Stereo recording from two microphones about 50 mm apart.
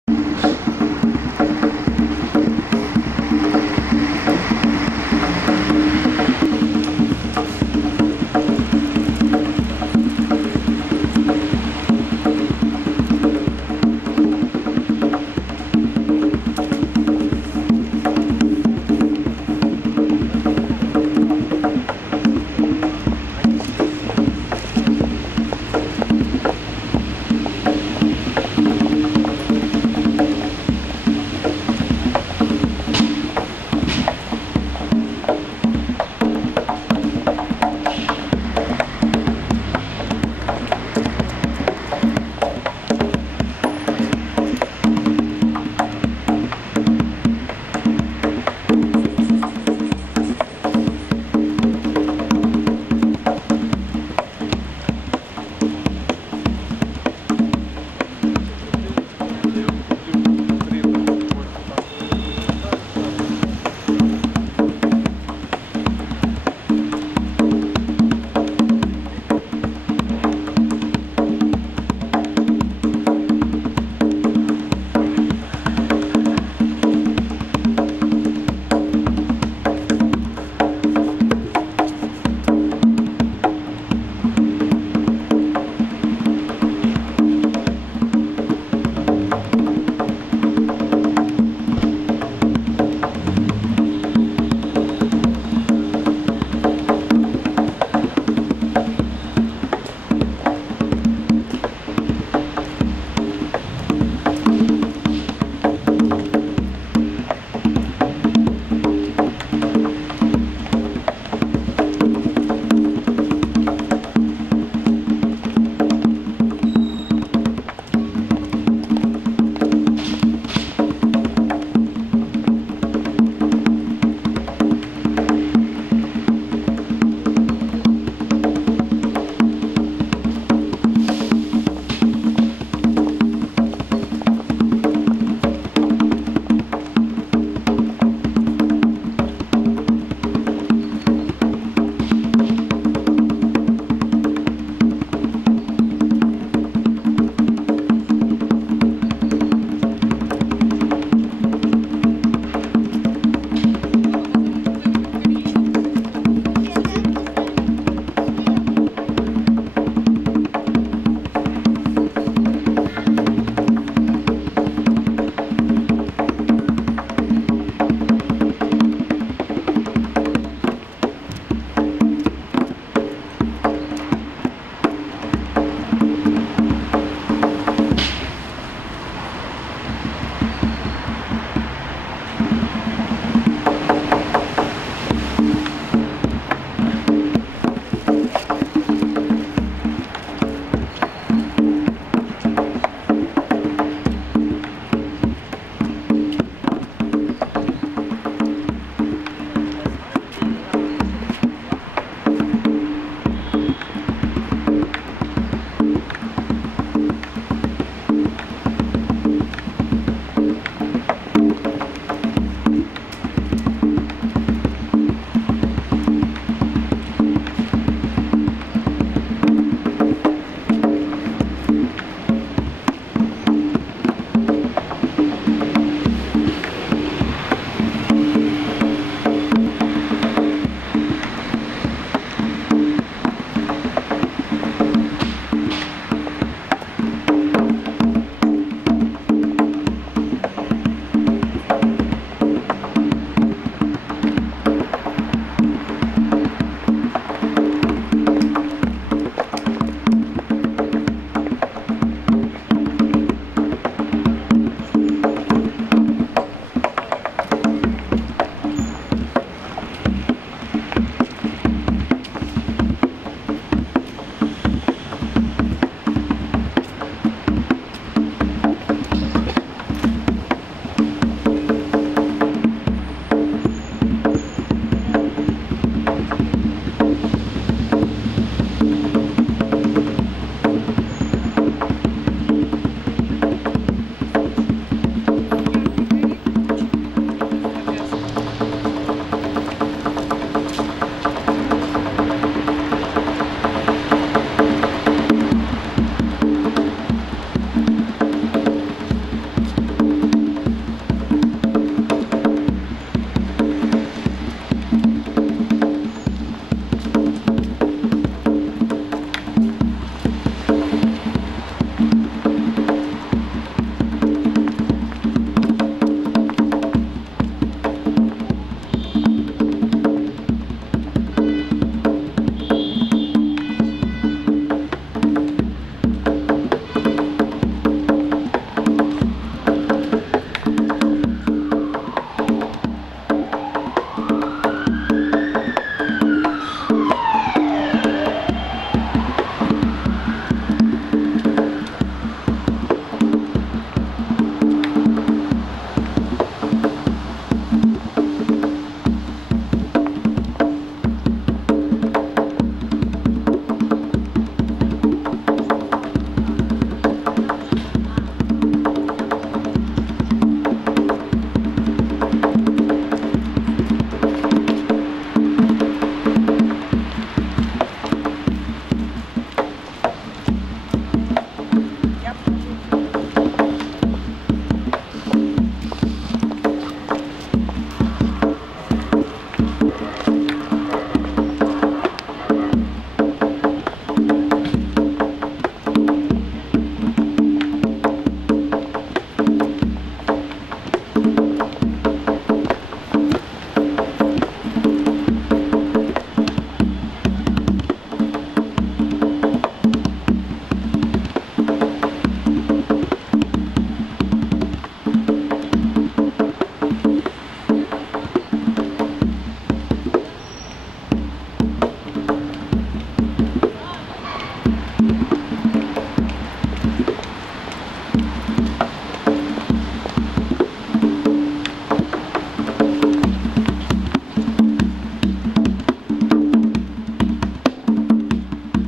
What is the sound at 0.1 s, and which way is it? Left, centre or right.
Music, right.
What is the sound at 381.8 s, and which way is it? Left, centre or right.
Music, centre.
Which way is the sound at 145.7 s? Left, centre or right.
Right.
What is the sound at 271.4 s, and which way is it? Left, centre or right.
Music, right.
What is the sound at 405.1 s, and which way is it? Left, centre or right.
Music, centre.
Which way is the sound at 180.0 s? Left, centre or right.
Right.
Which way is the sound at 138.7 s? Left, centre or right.
Right.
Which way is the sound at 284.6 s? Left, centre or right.
Right.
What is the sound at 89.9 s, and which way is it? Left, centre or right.
Wood block, right.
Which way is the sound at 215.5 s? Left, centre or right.
Right.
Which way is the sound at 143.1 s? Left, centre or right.
Right.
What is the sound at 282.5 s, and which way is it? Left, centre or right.
Music, right.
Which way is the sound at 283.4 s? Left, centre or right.
Right.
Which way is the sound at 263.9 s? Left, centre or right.
Centre.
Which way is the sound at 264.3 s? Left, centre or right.
Right.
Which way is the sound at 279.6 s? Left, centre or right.
Right.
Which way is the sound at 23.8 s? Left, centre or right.
Right.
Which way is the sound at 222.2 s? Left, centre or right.
Right.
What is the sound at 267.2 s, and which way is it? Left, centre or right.
Music, right.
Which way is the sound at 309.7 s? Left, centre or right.
Centre.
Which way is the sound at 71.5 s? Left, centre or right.
Right.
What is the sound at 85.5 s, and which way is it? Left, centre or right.
Music, right.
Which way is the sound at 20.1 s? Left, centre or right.
Right.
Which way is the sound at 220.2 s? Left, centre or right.
Right.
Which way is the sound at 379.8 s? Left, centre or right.
Centre.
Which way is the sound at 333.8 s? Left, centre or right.
Centre.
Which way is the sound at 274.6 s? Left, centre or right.
Right.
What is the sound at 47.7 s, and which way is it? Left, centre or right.
Music, right.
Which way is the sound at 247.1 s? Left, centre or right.
Right.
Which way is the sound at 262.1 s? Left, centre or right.
Right.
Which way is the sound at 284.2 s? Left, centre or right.
Right.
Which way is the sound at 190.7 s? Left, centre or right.
Right.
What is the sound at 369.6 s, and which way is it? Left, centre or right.
Music, centre.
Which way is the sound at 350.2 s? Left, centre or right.
Centre.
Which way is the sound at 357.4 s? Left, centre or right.
Centre.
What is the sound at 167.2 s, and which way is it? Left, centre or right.
Music, right.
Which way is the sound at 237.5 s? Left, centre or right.
Right.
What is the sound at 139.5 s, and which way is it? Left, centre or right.
Music, right.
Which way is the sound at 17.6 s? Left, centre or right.
Right.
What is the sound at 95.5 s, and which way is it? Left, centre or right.
Music, right.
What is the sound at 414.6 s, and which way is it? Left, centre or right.
Music, centre.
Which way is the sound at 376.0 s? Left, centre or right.
Centre.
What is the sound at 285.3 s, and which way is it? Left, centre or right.
Music, right.